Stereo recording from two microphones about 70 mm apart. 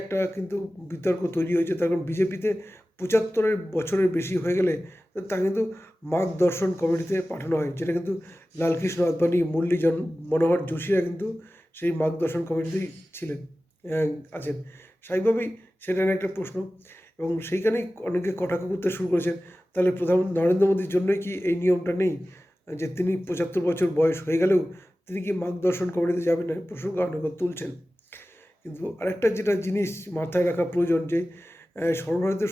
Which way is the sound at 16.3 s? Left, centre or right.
Left.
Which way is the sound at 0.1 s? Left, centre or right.
Left.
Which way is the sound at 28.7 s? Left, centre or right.
Left.